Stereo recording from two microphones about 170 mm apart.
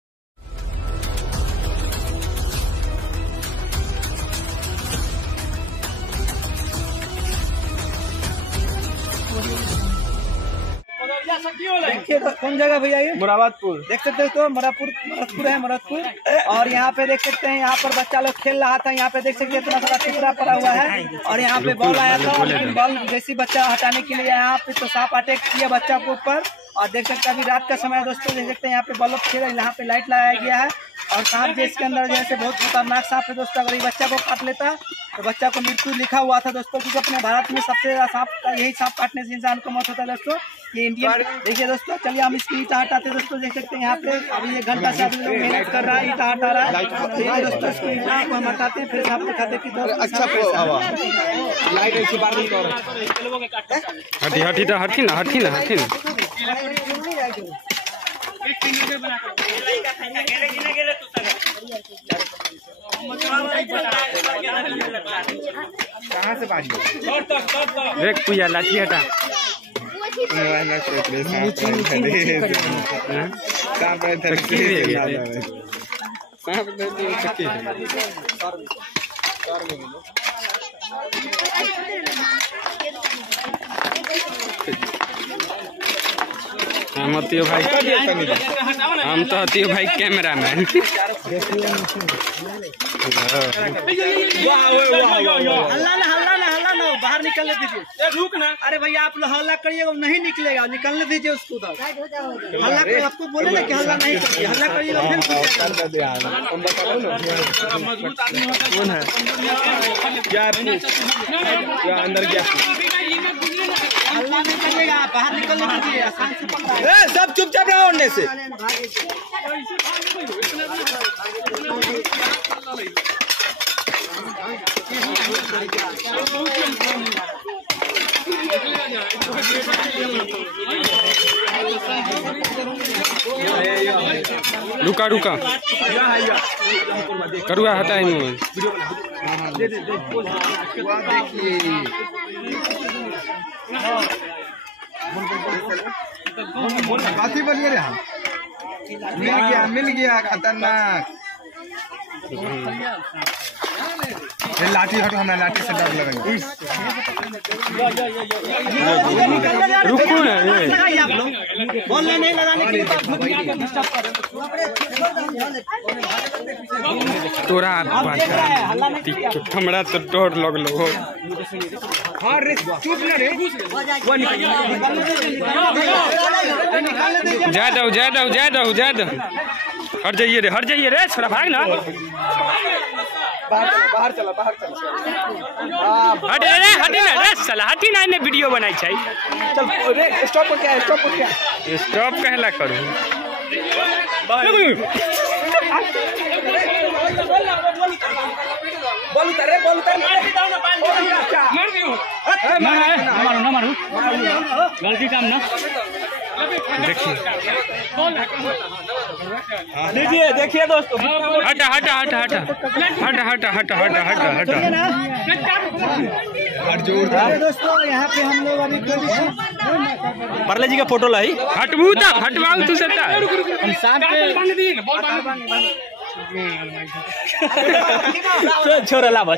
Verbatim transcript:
देखिए कौन जगह भैया ये मुरादाबादपुर देख सकते हो तो मरापुर मरादपुर है मरादपुर। और यहाँ पे देख सकते हैं यहाँ पर बच्चा लोग खेल रहा था। यहाँ पे देख सकते हैं इतना सारा टुकड़ा पड़ा हुआ है और यहाँ पे बॉल आया था, लेकिन बॉल जैसी बच्चा हटाने के लिए यहाँ पे तो सांप अटैक किया बच्चा के ऊपर। और देख सकते हैं अभी रात का समय है दोस्तों, देख सकते हैं यहाँ पे बल्ब खेल यहाँ पे लाइट लगाया गया है और सांप जिसके अंदर जैसे बहुत खतरनाक सांप है दोस्तों। अगर ये बच्चा को काट लेता तो बच्चा को मृत्यु लिखा हुआ था दोस्तों, क्योंकि अपने भारत में सबसे ज्यादा सांप यही सांप काटने से इंसान को मौत होता है दोस्तों। ये इंडियन देखिए दोस्तों, चलिए हम इसकी ईटा हटाते दोस्तों। देख सकते हैं यहाँ पे अभी ये घंटा से अभी लोग मेहनत कर रहा है, ईटा हटा रहा है। देखिए दोस्तों इसको ईटा को हम हटाते हैं, फिर सांप दिखाते कि अच्छा लाइट ऐसी बार नहीं कर हटी हटी ना हटी ना हटी ना हटी ना कहाँ से बाजी देख पूजा लाठी हटा हम हतियो भाई हम तो हतियो भाई कैमरा मैन। हल्ला ना हल्ला ना हल्ला ना बाहर निकलने दीजिए, रुक ना। अरे भैया आप हल्ला करिएगा नहीं निकलेगा, निकलने दीजिए उसको। हल्ला कर आपको बोले ना कि हल्ला नहीं करिए, हल्ला करिएगा कौन है क्या अंदर क्या हल्ला नहीं करिएगा, बाहर निकलने दीजिए। सब चुपचाप रहो अंडे से। रुका रुका करुआ हटा है मोबाइल। काफी बोलिए रे हम मिल गया मिल गया खतरनाक लाठी हटो, हमें लाठी से डर लगेगा। रुको ना बोलने नहीं लगाने के लिए तोरा हमरा तो डर लगलो हो। हाँ रे चुप ना रे जा दो जा दो जा दो जा दो हट जाइए रे हट जाइए रे छोरा भाग ना बाहर चला बाहर चला हट रे हट ना रे साला हटी ना ने वीडियो बनाई छै। चल रे स्टॉप पर क्या स्टॉप पर क्या स्टॉप कहला करू बोल उतर रे बोल उतर ना मारो ना मारो गलती काम ना देखिए देखिए देखिए दोस्तों हटा हटा हटा हटा हटा हटा हटा हटा हटा हटा दोस्तों यहाँ पे हम लोग अभी परले जी का फोटो लाई हटबू ता हटवाऊ तू सता हम सांप के छोरा ला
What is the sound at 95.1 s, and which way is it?
Speech, 55° right (ahead or behind).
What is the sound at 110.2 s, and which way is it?
Speech, 70° right (ahead or behind).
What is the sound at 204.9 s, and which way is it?
Speech, 65° right (ahead or behind).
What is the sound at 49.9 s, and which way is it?
Speech, 25° left (ahead or behind).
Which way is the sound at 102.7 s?
50° right (ahead or behind).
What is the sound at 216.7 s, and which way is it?
Speech, 90° right.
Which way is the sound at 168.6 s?
40° right (ahead or behind).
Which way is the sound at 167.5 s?
15° left (ahead or behind).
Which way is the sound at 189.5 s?
40° right (ahead or behind).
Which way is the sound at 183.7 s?
20° right (ahead or behind).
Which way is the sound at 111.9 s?
70° right (ahead or behind).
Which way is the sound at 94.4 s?
80° right.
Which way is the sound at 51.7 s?
55° right (ahead or behind).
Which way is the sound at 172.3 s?
70° right (ahead or behind).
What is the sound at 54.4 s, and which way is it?
Speech, 15° right (ahead or behind).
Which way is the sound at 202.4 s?
90° right.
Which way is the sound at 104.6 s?
45° right (ahead or behind).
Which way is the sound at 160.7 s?
50° right (ahead or behind).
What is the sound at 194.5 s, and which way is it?
Speech, 90° right.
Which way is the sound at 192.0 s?
10° right (ahead or behind).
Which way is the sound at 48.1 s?
30° right (ahead or behind).